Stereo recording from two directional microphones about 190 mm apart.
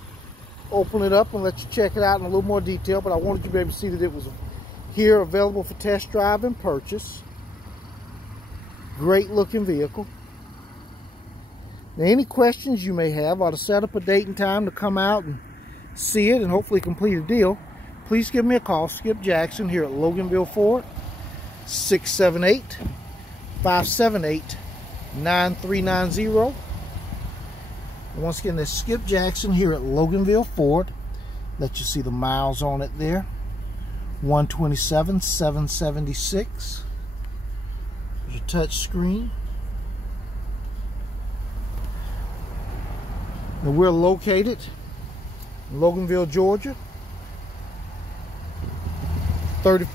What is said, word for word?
open it up and let you check it out in a little more detail, but I wanted you to be able to see that it was here available for test drive and purchase. Great looking vehicle. Now, any questions you may have, or to set up a date and time to come out and see it and hopefully complete a deal, please give me a call, Skip Jackson, here at Loganville Ford, six seven eight, five seven eight, nine three nine zero. Once again, that's Skip Jackson here at Loganville Ford. Let you see the miles on it there. one twenty-seven seven seventy-six. There's a touch screen. Now, we're located in Loganville, Georgia. thirty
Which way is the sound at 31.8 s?
15° left (ahead or behind).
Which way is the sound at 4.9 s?
20° left (ahead or behind).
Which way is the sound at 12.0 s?
20° left (ahead or behind).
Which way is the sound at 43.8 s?
25° left (ahead or behind).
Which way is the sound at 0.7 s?
20° left (ahead or behind).